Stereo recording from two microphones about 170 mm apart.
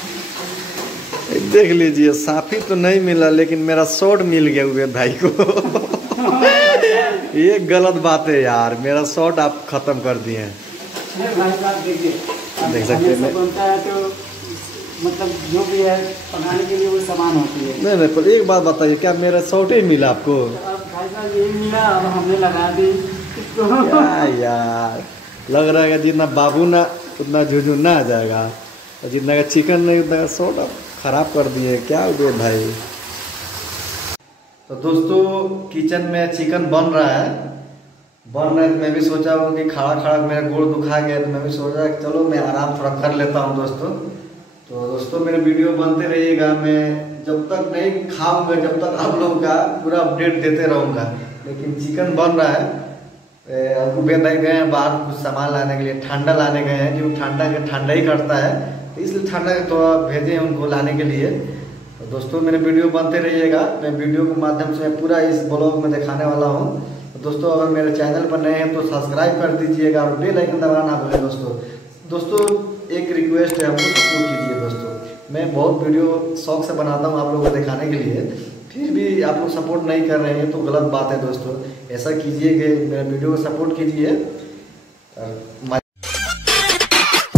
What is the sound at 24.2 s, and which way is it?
Speech, 20° left (ahead or behind).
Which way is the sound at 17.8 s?
20° left (ahead or behind).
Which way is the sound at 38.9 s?
Centre (ahead or behind).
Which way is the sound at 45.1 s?
Centre (ahead or behind).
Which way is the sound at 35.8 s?
10° right (ahead or behind).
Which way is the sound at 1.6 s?
5° left (ahead or behind).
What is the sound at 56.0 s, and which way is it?
A man's voice, 5° left (ahead or behind).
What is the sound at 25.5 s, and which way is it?
A man's voice, 40° left (ahead or behind).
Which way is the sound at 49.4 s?
Centre (ahead or behind).